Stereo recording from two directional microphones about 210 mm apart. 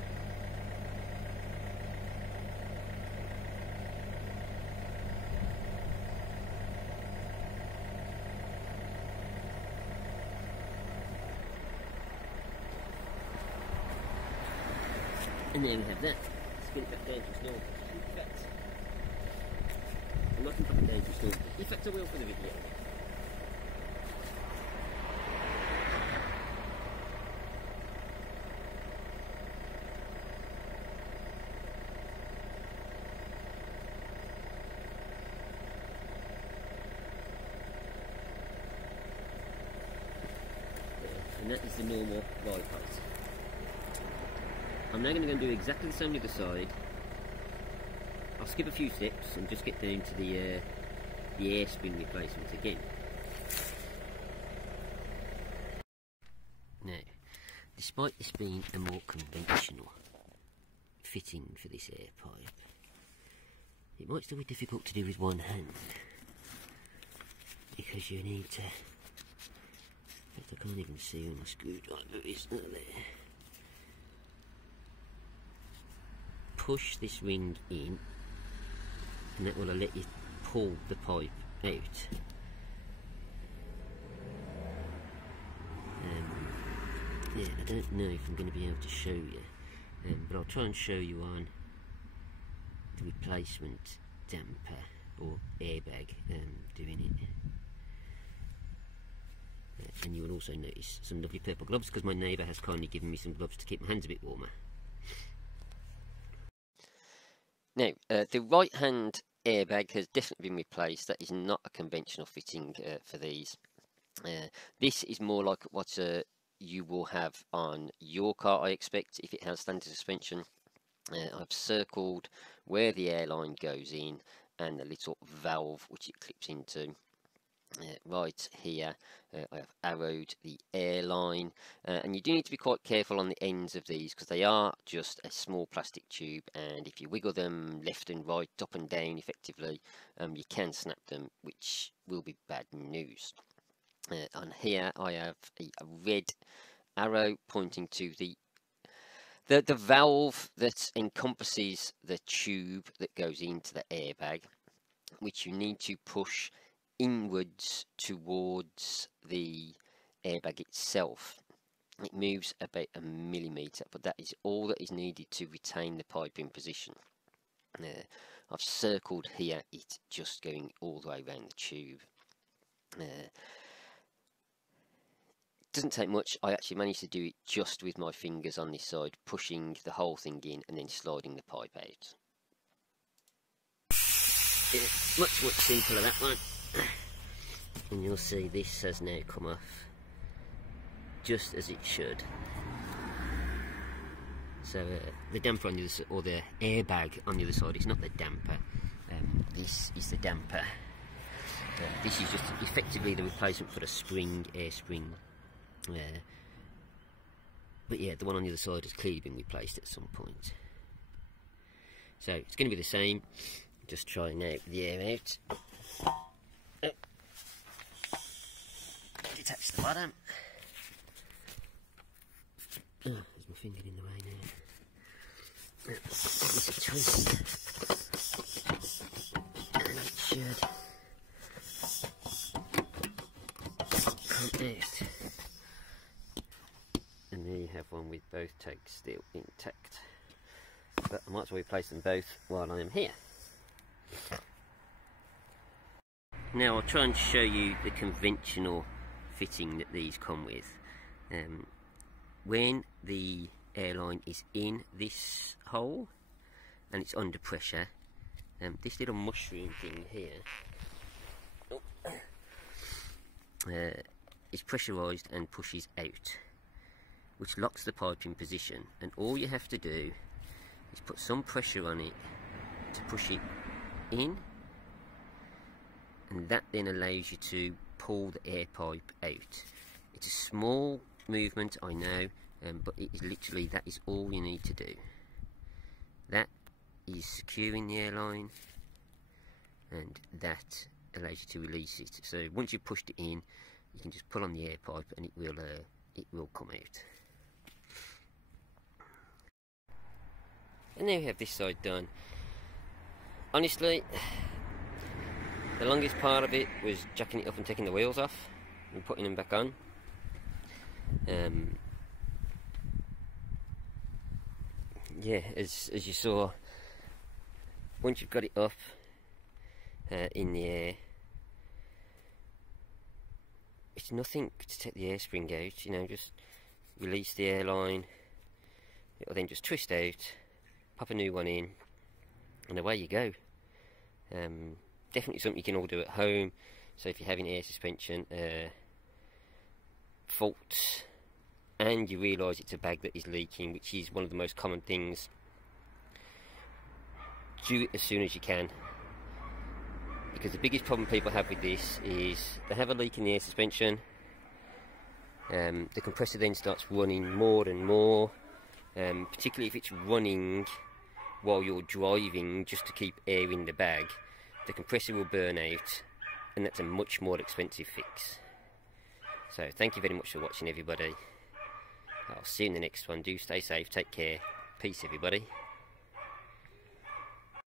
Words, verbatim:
And then we have that. Spin it back down to its normal position. In fact, I'm not going to put it down to its normal position. In fact, I will for the video. Yeah, and that is the normal ride height. I'm now going to go and do exactly the same on the other side. I'll skip a few steps and just get down to the uh, the air spin replacement again. Now, despite this being a more conventional fitting for this air pipe, it might still be difficult to do with one hand, because you need to, in fact I can't even see when the screwdriver is not there, push this ring in, and that will let you pull the pipe out. Um, yeah, I don't know if I'm going to be able to show you, um, but I'll try and show you on the replacement damper or airbag um, doing it. Uh, and you will also notice some lovely purple gloves, because my neighbour has kindly given me some gloves to keep my hands a bit warmer. Now, uh, the right hand airbag has definitely been replaced. That is not a conventional fitting uh, for these. Uh, this is more like what uh, you will have on your car, I expect, if it has standard suspension. Uh, I've circled where the airline goes in and the little valve which it clips into. Uh, right here uh, I have arrowed the airline, uh, and you do need to be quite careful on the ends of these, because they are just a small plastic tube, and if you wiggle them left and right, up and down effectively, um, you can snap them, which will be bad news. Uh, on here I have a, a red arrow pointing to the the, the valve that encompasses the tube that goes into the airbag, which you need to push inwards towards the airbag itself. It moves about a millimetre, but that is all that is needed to retain the pipe in position. Uh, I've circled here it just going all the way around the tube. Uh, doesn't take much. I actually managed to do it just with my fingers on this side, pushing the whole thing in and then sliding the pipe out. It's much much simpler, that one. And you'll see this has now come off just as it should. So uh, the damper on the other side, or the airbag on the other side, is not the damper. Um, this is the damper. Uh, this is just effectively the replacement for the spring, air spring. Uh, But yeah, the one on the other side has clearly been replaced at some point. So it's going to be the same. Just trying out the air out. Oh. Detach the bottom. Oh, there's my finger in the way now. This is a twist. And it should come out. And there you have one with both tags still intact. But I might as well replace them both while I am here. Now I'll try and show you the conventional fitting that these come with. Um, when the airline is in this hole and it's under pressure, um, this little mushroom thing here oh, uh, is pressurised and pushes out, which locks the pipe in position, and all you have to do is put some pressure on it to push it in, and that then allows you to pull the air pipe out. It's a small movement, I know, um, but it is literally, that is all you need to do. That is securing the airline, and that allows you to release it. So once you've pushed it in, you can just pull on the air pipe and it will uh, it will come out. And now we have this side done. Honestly, the longest part of it was jacking it up and taking the wheels off and putting them back on. Um, yeah, as, as you saw, once you've got it up uh, in the air, it's nothing to take the air spring out, you know, just release the airline, it will then just twist out, pop a new one in, and away you go. Um, definitely something you can all do at home. So if you're having air suspension uh, faults and you realise it's a bag that is leaking, which is one of the most common things, do it as soon as you can, because the biggest problem people have with this is they have a leak in the air suspension, um, the compressor then starts running more and more, um, particularly if it's running while you're driving just to keep air in the bag. The compressor will burn out, and that's a much more expensive fix. So thank you very much for watching, everybody. I'll see you in the next one. Do stay safe, take care, peace everybody.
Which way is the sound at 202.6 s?
20° left (ahead or behind).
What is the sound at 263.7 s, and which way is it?
Speech, 15° left (ahead or behind).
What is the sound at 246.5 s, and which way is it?
Speech, 10° left (ahead or behind).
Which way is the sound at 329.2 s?
5° left (ahead or behind).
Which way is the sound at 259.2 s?
30° left (ahead or behind).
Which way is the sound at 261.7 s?
10° left (ahead or behind).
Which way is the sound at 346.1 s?
5° left (ahead or behind).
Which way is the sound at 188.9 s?
25° left (ahead or behind).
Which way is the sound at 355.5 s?
20° left (ahead or behind).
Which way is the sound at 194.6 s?
25° left (ahead or behind).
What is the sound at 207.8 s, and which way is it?
Speech, 35° left (ahead or behind).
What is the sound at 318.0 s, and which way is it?
Speech, 5° left (ahead or behind).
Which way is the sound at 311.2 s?
5° right (ahead or behind).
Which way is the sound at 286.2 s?
15° left (ahead or behind).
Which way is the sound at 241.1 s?
5° right (ahead or behind).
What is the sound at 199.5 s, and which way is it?
Speech, 15° left (ahead or behind).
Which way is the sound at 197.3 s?
25° left (ahead or behind).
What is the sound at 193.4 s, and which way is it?
Vehicle, 55° left (ahead or behind).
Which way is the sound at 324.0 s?
Centre (ahead or behind).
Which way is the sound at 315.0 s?
10° left (ahead or behind).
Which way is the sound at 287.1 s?
15° left (ahead or behind).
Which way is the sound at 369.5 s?
5° left (ahead or behind).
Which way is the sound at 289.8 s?
20° left (ahead or behind).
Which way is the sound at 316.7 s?
20° left (ahead or behind).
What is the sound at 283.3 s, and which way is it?
Speech, 20° left (ahead or behind).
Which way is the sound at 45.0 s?
20° left (ahead or behind).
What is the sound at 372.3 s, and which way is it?
Speech, 5° left (ahead or behind).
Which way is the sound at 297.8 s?
15° left (ahead or behind).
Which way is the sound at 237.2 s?
10° right (ahead or behind).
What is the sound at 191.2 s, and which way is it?
Speech, 25° left (ahead or behind).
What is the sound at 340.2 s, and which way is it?
Speech, 5° left (ahead or behind).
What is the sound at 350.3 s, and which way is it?
Speech, 5° left (ahead or behind).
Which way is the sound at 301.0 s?
Centre (ahead or behind).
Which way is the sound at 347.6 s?
5° left (ahead or behind).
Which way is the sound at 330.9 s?
5° left (ahead or behind).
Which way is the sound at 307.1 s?
Centre (ahead or behind).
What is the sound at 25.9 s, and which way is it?
Vehicle, 60° right (ahead or behind).